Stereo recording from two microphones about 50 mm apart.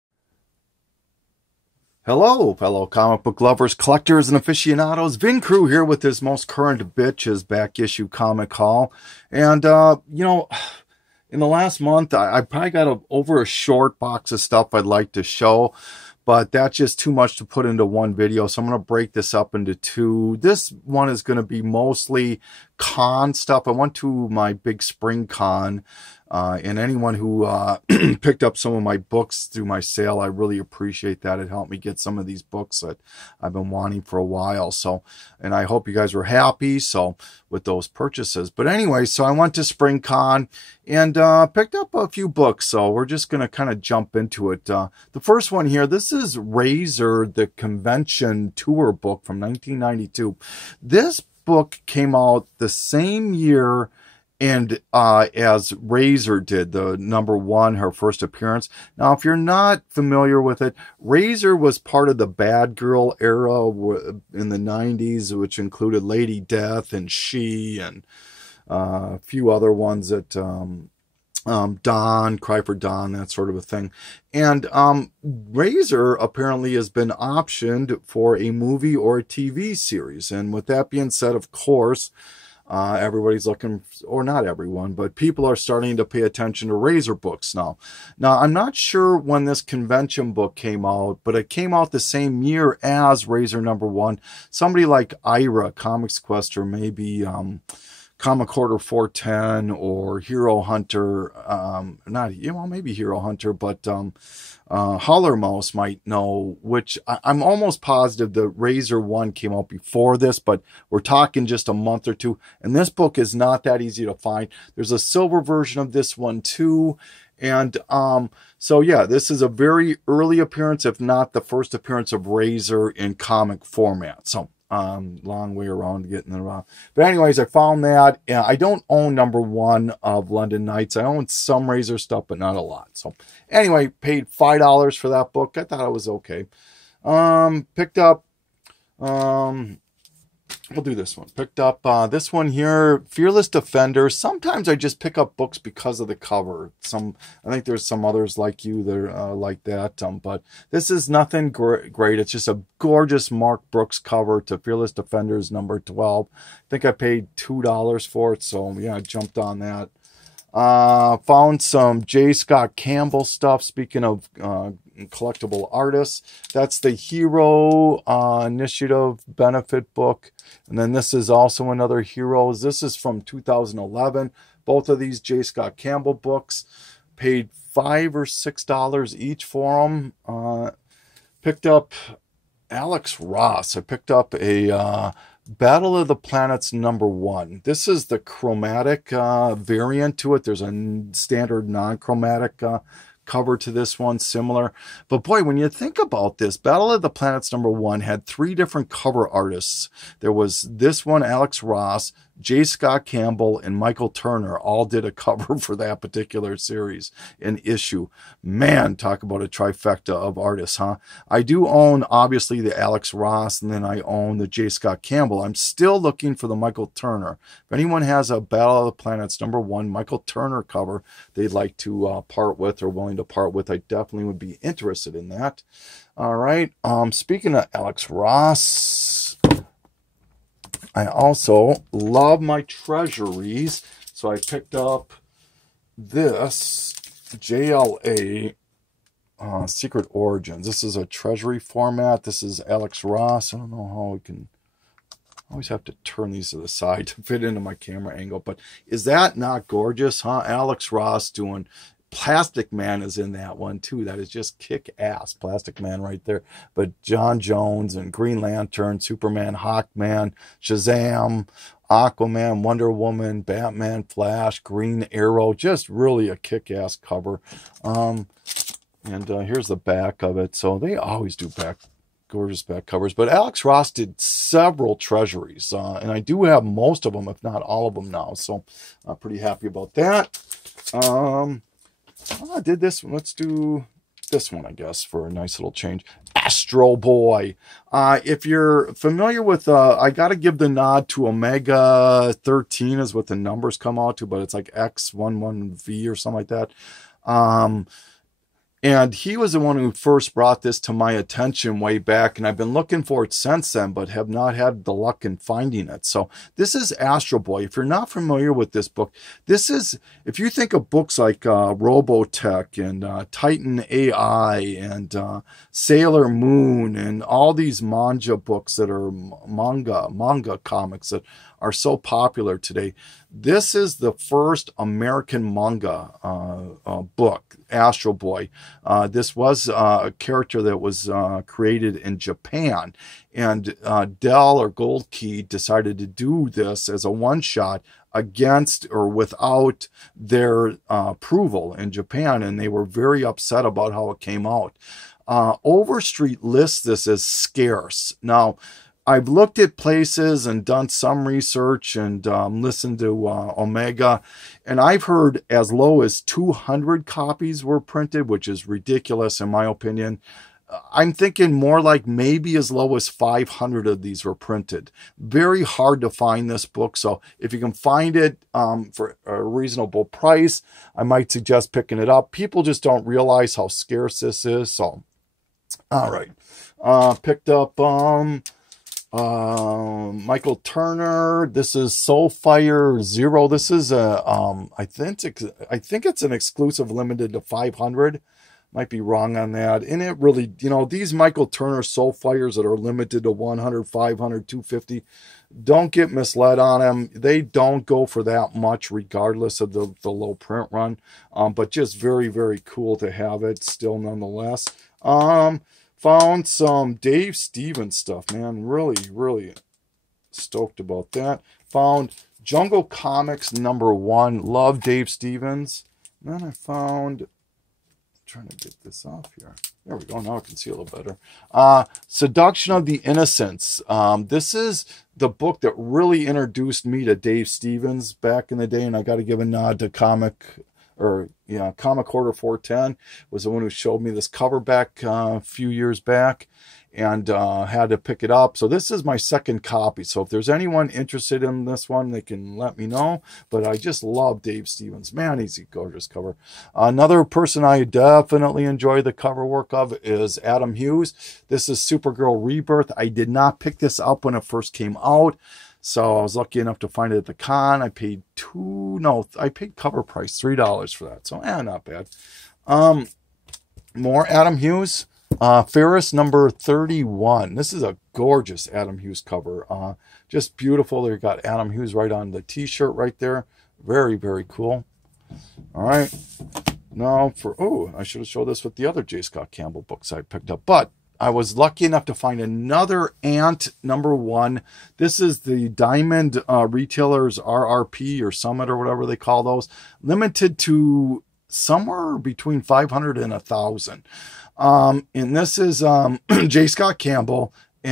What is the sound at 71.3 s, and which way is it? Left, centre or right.
Speech, left.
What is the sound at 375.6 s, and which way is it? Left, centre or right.
Speech, right.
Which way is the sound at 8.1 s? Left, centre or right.
Left.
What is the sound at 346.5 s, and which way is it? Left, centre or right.
Speech, centre.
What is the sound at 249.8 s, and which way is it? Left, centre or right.
Speech, centre.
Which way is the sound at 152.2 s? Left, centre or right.
Left.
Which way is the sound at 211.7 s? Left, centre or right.
Left.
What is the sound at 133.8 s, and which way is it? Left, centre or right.
Speech, centre.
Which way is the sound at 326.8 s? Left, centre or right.
Centre.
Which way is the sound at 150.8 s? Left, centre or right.
Left.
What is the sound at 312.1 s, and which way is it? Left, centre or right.
Speech, centre.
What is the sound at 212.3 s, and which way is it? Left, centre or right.
Speech, centre.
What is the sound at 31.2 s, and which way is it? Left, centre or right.
Speech, left.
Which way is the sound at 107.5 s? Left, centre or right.
Centre.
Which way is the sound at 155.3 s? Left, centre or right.
Left.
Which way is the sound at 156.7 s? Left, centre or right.
Left.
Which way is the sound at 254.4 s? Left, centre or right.
Centre.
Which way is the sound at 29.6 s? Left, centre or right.
Left.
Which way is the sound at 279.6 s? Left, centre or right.
Left.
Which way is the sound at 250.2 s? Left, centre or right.
Centre.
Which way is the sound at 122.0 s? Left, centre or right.
Right.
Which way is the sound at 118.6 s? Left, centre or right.
Centre.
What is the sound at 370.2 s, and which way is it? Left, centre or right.
Speech, right.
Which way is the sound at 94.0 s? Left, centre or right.
Centre.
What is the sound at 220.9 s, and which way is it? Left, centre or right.
Speech, centre.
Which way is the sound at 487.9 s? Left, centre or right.
Centre.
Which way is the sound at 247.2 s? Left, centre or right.
Left.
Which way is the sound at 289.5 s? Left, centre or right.
Left.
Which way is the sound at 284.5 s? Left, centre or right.
Centre.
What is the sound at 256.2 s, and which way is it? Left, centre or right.
Speech, right.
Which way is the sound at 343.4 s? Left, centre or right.
Centre.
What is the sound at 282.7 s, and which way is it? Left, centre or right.
Speech, centre.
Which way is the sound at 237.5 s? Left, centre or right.
Left.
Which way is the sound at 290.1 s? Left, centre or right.
Centre.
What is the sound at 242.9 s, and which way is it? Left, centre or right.
Speech, centre.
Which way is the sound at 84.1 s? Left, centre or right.
Left.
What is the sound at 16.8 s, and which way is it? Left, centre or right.
Speech, left.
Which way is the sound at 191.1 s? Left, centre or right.
Left.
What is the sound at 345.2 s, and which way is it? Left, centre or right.
Speech, left.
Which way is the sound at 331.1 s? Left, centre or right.
Left.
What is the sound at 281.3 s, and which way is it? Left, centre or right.
Speech, right.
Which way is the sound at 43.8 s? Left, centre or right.
Left.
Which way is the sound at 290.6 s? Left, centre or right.
Centre.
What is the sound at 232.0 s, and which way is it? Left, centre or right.
Speech, centre.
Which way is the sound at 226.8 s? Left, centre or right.
Left.